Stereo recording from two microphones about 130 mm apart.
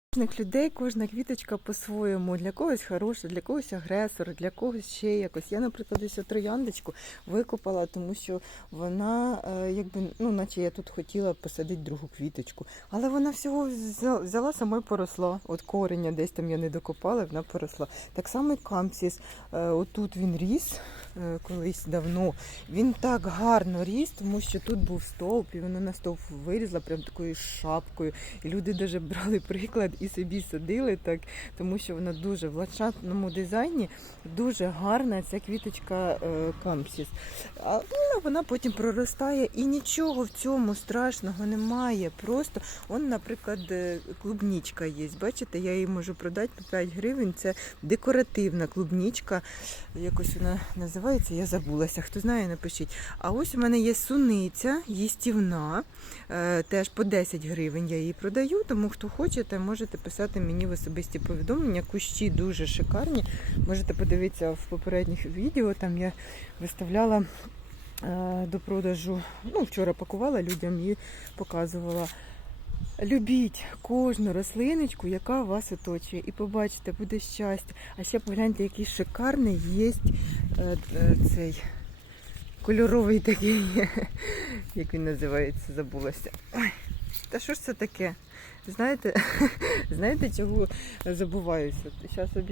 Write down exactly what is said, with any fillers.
Кожних людей, кожна квіточка по-своєму. Для когось хороша, для когось агресор, для когось ще якось. Я, наприклад, ось трояндочку викопала, тому що вона, якби, ну, наче я тут хотіла посадити другу квіточку. Але вона всього взяла сама і поросла. От кореня десь там я не докопала, вона поросла. Так само і кампсіс. Отут він ріс колись давно. Він так гарно ріс, тому що тут був стовп, і воно на стовп вирізла прям такою шапкою. І люди навіть брали приклад і собі садили так, тому що вона дуже в ландшафтному дизайні, дуже гарна ця квіточка е, кампсіс. А ну, вона потім проростає і нічого в цьому страшного немає. Просто, он, наприклад, клубничка є. Бачите, я її можу продати по п'ять гривень. Це декоративна клубничка. Якось вона називається, я забулася. Хто знає, напишіть. А ось у мене є суниця, їстівна. Е, теж по десять гривень я її продаю, тому хто хочете, можете писати мені в особисті повідомлення. Кущі дуже шикарні. Можете подивитися в попередніх відео. Там я виставляла е, до продажу, ну, вчора пакувала людям і показувала. Любіть кожну рослиночку, яка вас оточує, і побачите, буде щастя. А ще погляньте, який шикарний є е, е, цей кольоровий такий, як він називається, забулася. Ой, та що ж це таке? Знаєте, знаєте, чого забуваюся? Зараз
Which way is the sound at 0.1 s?
10° left (ahead or behind).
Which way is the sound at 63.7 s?
20° left (ahead or behind).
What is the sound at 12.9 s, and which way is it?
Speech, centre (ahead or behind).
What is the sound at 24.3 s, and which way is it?
Speech, 55° left (ahead or behind).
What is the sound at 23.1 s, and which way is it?
Speech, centre (ahead or behind).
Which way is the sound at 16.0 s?
10° left (ahead or behind).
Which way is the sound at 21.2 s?
Centre (ahead or behind).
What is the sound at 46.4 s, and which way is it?
Speech, centre (ahead or behind).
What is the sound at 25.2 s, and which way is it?
Speech, 15° left (ahead or behind).